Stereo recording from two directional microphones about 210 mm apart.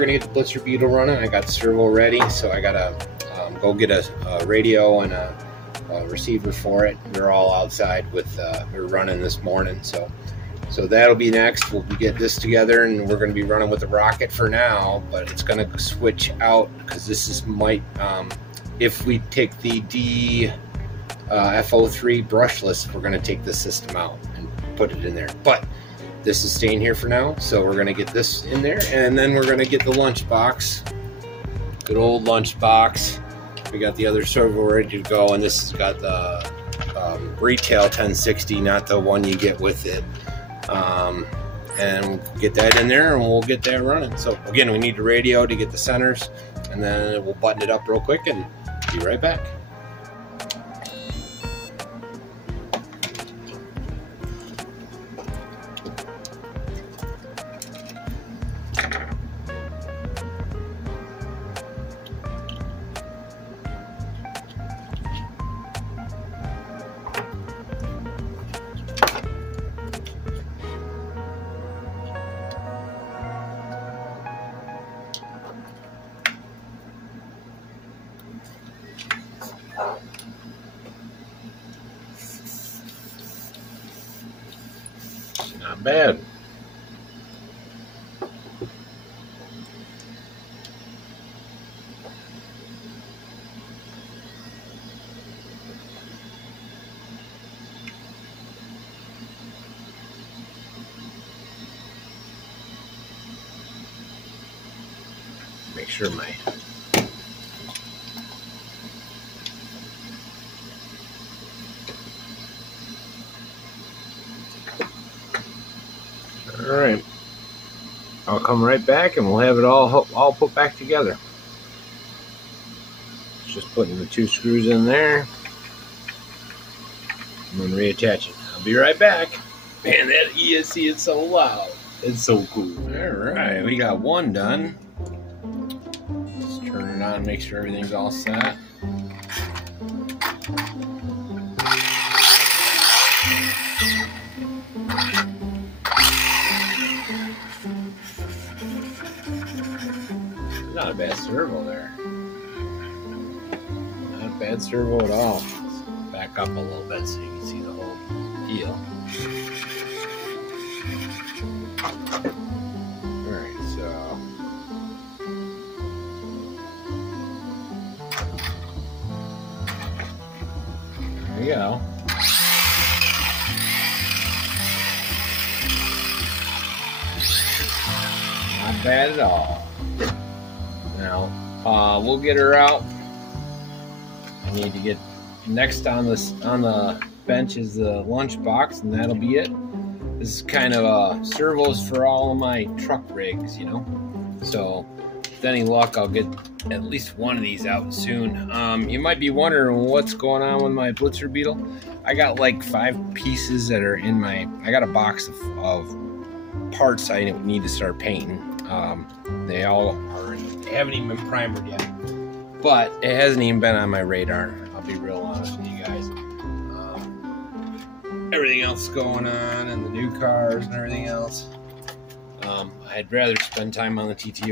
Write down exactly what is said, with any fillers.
We're gonna get the Blitzer Beetle running. I got the servo ready, so I gotta um, go get a, a radio and a, a receiver for it. We're all outside with uh, we're running this morning, so so that'll be next. We'll get this together, and we're gonna be running with the rocket for now, but it's gonna switch out because this is might um, if we take the D uh, F O three brushless, we're gonna take the system out and put it in there, but this is staying here for now, so we're gonna get this in there, and then we're gonna get the lunch box. Good old lunch box. We got the other servo ready to go, and this has got the um, retail ten sixty, not the one you get with it. Um, and we'll get that in there, and we'll get that running. So again, we need the radio to get the centers, and then we'll button it up real quick and be right back. Not bad. Make sure my All right, I'll come right back and we'll have it all all put back together. Just putting the two screws in there and then reattach it. I'll be right back. Man, that E S C is so loud. It's so cool. All right, we got one done. Let's turn it on, make sure everything's all set. Not a bad servo there. Not a bad servo at all. Let's back up a little bit so you can see the whole deal. Alright, so there you go. Not bad at all. Now, uh, we'll get her out. I need to get next on this on the bench is the lunch box, and that'll be it. This is kind of uh, servos for all of my truck rigs, you know. So, with any luck, I'll get at least one of these out soon. Um, you might be wondering what's going on with my Blitzer Beetle. I got like five pieces that are in my. I got a box of, of parts I need to start painting. Um, they all are. They haven't even been primered yet, but it hasn't even been on my radar. I'll be real honest with you guys. Um, everything else going on, and the new cars and everything else. Um, I'd rather spend time on the T T O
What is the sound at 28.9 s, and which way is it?
Speech, 50° right (ahead or behind).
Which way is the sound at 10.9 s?
50° right (ahead or behind).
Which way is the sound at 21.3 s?
50° right (ahead or behind).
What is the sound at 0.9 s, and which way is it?
Speech, 50° right (ahead or behind).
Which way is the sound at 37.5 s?
50° right (ahead or behind).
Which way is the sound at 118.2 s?
15° left (ahead or behind).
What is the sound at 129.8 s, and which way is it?
A man's voice, 45° left (ahead or behind).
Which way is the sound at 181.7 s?
55° left (ahead or behind).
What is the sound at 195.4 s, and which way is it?
Speech, 55° left (ahead or behind).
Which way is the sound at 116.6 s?
15° left (ahead or behind).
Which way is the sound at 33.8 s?
45° right (ahead or behind).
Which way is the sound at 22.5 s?
50° right (ahead or behind).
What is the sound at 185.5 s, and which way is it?
Speech, 55° left (ahead or behind).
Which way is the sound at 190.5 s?
55° left (ahead or behind).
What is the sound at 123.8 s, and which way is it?
Speech, 5° left (ahead or behind).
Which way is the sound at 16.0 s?
50° right (ahead or behind).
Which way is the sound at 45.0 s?
45° right (ahead or behind).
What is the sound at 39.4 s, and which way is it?
Speech, 40° right (ahead or behind).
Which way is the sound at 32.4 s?
30° right (ahead or behind).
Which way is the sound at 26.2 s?
50° right (ahead or behind).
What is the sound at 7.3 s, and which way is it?
Speech, 50° right (ahead or behind).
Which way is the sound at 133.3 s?
55° left (ahead or behind).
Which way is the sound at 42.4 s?
50° right (ahead or behind).